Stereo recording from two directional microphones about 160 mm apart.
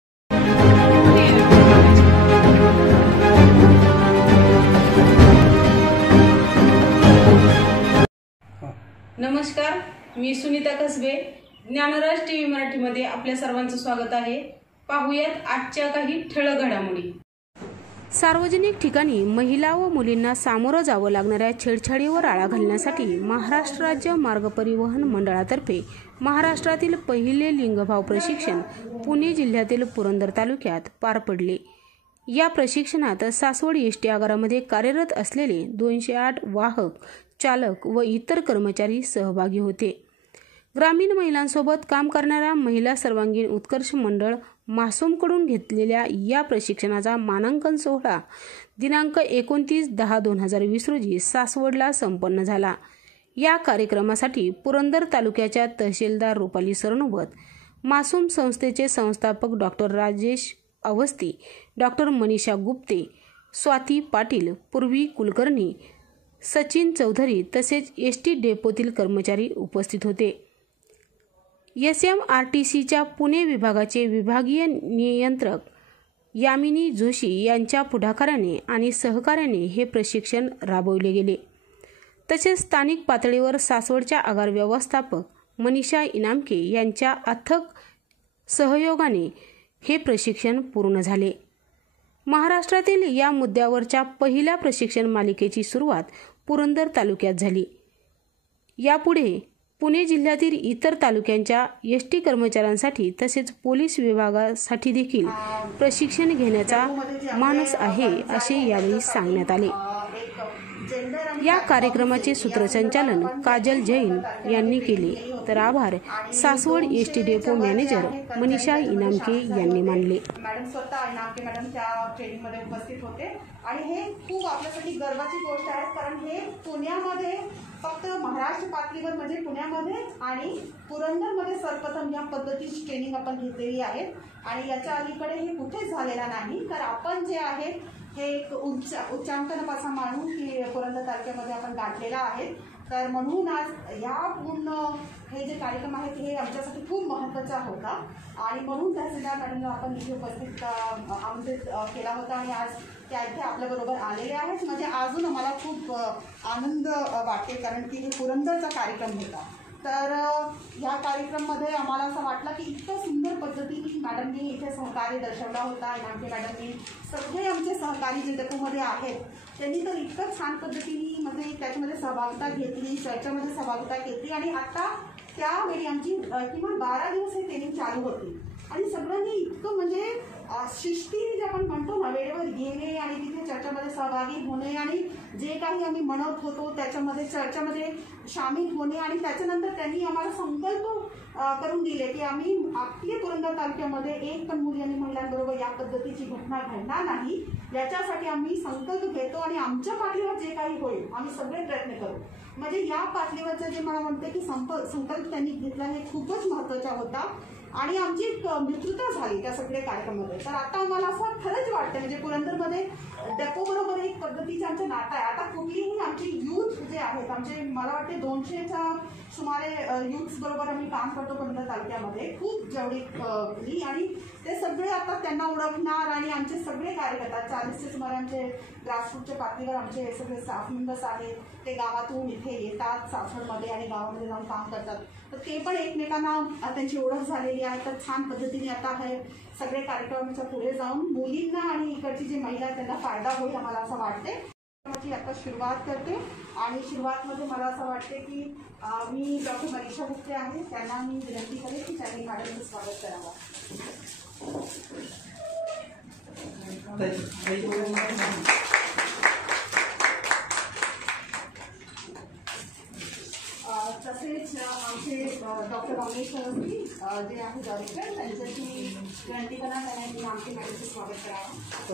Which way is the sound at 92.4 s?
60° right (ahead or behind).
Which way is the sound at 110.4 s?
10° left (ahead or behind).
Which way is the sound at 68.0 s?
55° right (ahead or behind).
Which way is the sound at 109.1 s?
55° right (ahead or behind).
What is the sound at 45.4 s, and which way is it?
A woman's voice, 55° right (ahead or behind).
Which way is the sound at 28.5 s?
45° right (ahead or behind).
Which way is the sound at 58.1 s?
60° right (ahead or behind).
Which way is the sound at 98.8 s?
55° right (ahead or behind).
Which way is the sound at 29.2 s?
55° right (ahead or behind).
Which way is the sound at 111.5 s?
50° right (ahead or behind).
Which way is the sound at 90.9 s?
60° right (ahead or behind).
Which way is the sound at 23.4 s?
55° right (ahead or behind).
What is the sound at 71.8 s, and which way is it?
A woman's voice, 55° right (ahead or behind).